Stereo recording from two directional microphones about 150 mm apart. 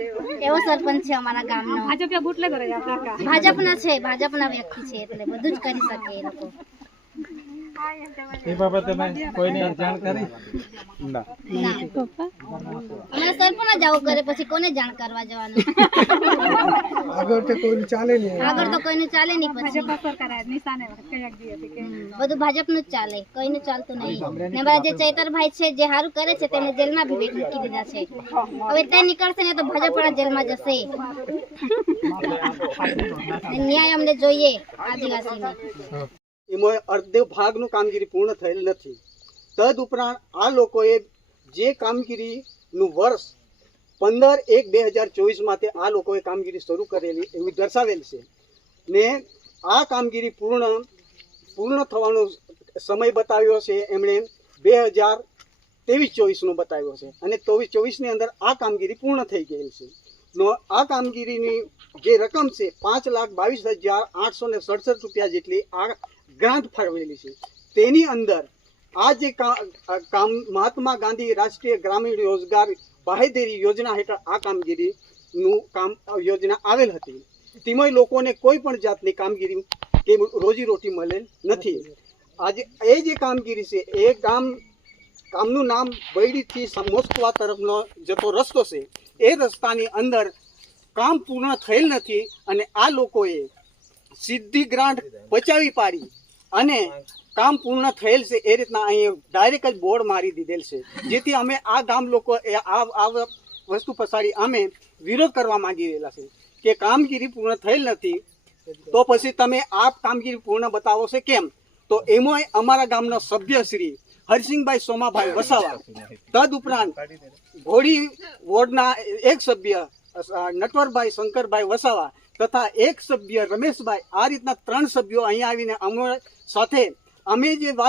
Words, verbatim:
એવો સરપંચ છે અમારા ગામનો. ભાજપિયા બુટલે કરે કાકા. ભાજપના છે, ભાજપના વ્યક્તિ છે એટલે બધું જ કરી શકે એ લોકો. એ બાબતે કોઈને જાણ કરી ના ના પપ્પા અમારા સરપંચ જાવ કરે પછી કોને જાણ કરવા જવાનું? આગળ તો કોઈ ચાલે નહીં. આગળ તો કોઈને ચાલે નહીં. પછી ભાજપ સરકાર નિશાને કયાક દી હતી કે બધું ભાજપનું જ ચાલે, કોઈને ચાલતું નહીં. ને અમારા જે ચૈતરભાઈ છે જે હારું કરે છે તેને જેલમાં બી મૂકી દીધા છે. હવે તે નીકળશે ને તો ભાજપ વાળા જેલમાં જશે. ન્યાય અમને જોઈએ આદિવાસીને. એમાં અર્ધ ભાગનું કામગીરી પૂર્ણ થયેલ નથી. તદ ઉપરાંત આ લોકોએ જે કામગીરીનું વર્ષ પંદર એક બે હજાર ચોવીસ માટે આ લોકોએ કામગીરી શરૂ કરેલી એવું દર્શાવેલ છે. ને આ કામગીરી પૂર્ણ પૂર્ણ થવાનો સમય બતાવ્યો છે એમણે બે હજાર ત્રેવીસ ચોવીસનો બતાવ્યો છે અને ચોવીસ ચોવીસની અંદર આ કામગીરી પૂર્ણ થઈ ગયેલ છે. નો આ કામગીરીની જે રકમ છે પાંચ લાખ બાવીસ હજાર આઠસો ને સડસઠ રૂપિયા જેટલી આ ગ્રાન્ટ ફાળવેલી છે. તેની અંદર આ જે કામ મહાત્મા ગાંધી રાષ્ટ્રીય ગ્રામીણ રોજગાર બાહેધરી યોજના હેઠળ આ કામગીરીનું કામ યોજના આવેલ હતી. તેમાં લોકોને કોઈ પણ જાતની કામગીરી કે રોજીરોટી મળેલ નથી. આજે એ જે કામગીરી છે એ કામ કામનું નામ બૈડીથી મોસ્કવા તરફનો જતો રસ્તો છે. એ રસ્તાની અંદર કામ પૂર્ણ થયેલ નથી અને આ લોકોએ સીધી ગ્રાન્ટ પચાવી પાડી અને કામ પૂર્ણ થયેલ છે એ રીતના અહીં ડાયરેક્ટ જ બોર્ડ મારી દીધેલ છે. જેથી અમે આ ગામ લોકો આ વસ્તુ પછાડી અમે વિરોધ કરવા માંગી રહેલા છે કે કામગીરી પૂર્ણ થયેલ નથી તો પછી તમે આ કામગીરી પૂર્ણ બતાવો છે કેમ? તો એમાં અમારા ગામનો સભ્ય શ્રી હરસિંહભાઈ સોમાભાઈ વસાવા, તદ ઉપરાંત ઘોડી વોર્ડના એક સભ્ય નટવરભાઈ શંકરભાઈ વસાવા તથા એક સભ્ય રમેશભાઈ, આ રીતના ત્રણ સભ્યો અહીંયા આવીને અમે સાથે અમે જે વાત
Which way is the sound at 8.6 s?
20° left (ahead or behind).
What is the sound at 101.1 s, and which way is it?
Speech, 10° left (ahead or behind).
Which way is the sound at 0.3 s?
20° left (ahead or behind).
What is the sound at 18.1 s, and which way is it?
A woman's voice, 20° left (ahead or behind).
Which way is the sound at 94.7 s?
10° left (ahead or behind).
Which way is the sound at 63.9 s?
25° left (ahead or behind).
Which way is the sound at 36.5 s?
25° left (ahead or behind).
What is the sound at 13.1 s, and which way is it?
A woman's voice, 35° left (ahead or behind).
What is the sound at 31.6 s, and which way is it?
Speech, 10° left (ahead or behind).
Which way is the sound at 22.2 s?
25° left (ahead or behind).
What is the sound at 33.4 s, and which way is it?
Speech, 25° left (ahead or behind).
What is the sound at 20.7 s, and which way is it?
Speech, 15° left (ahead or behind).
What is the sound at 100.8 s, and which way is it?
Speech, 5° right (ahead or behind).